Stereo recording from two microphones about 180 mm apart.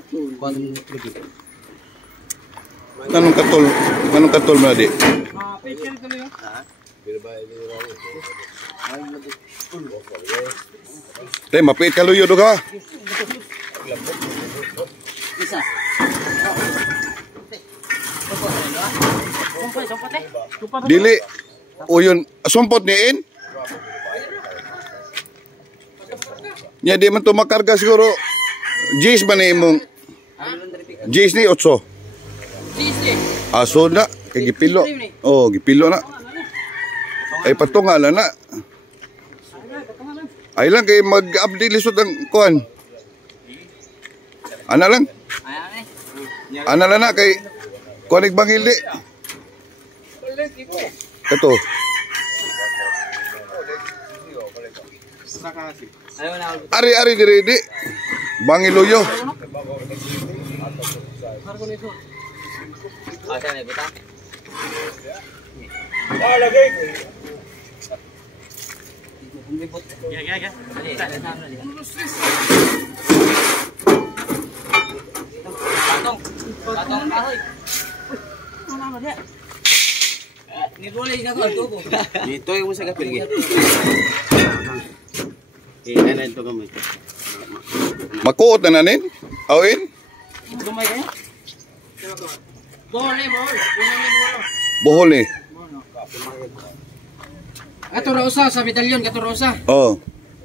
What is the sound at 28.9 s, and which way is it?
Speech, 5° left (ahead or behind).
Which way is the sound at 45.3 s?
5° left (ahead or behind).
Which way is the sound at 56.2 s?
10° right (ahead or behind).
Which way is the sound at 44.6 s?
Centre (ahead or behind).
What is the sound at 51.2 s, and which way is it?
Chicken, 25° right (ahead or behind).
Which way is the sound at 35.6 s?
10° right (ahead or behind).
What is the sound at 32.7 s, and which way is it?
Speech, 30° left (ahead or behind).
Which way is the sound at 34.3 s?
20° right (ahead or behind).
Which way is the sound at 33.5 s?
Centre (ahead or behind).